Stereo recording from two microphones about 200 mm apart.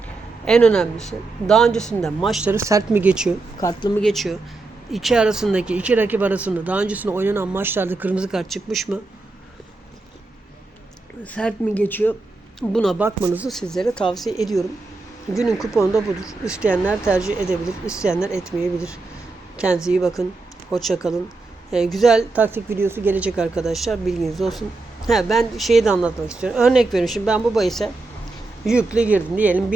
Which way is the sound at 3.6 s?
20° left (ahead or behind).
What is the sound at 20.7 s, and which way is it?
Speech, centre (ahead or behind).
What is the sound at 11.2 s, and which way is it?
Speech, 5° left (ahead or behind).